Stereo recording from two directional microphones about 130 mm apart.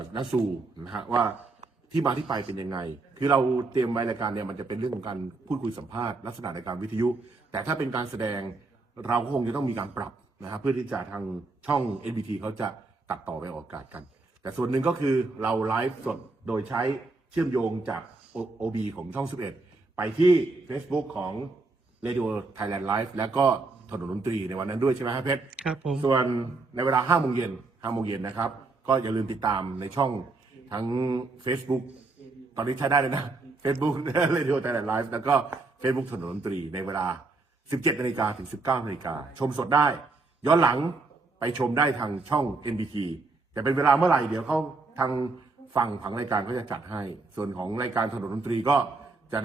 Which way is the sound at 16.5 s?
15° right (ahead or behind).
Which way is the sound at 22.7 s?
25° right (ahead or behind).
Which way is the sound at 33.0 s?
30° right (ahead or behind).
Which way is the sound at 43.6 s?
25° right (ahead or behind).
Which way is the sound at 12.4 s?
25° right (ahead or behind).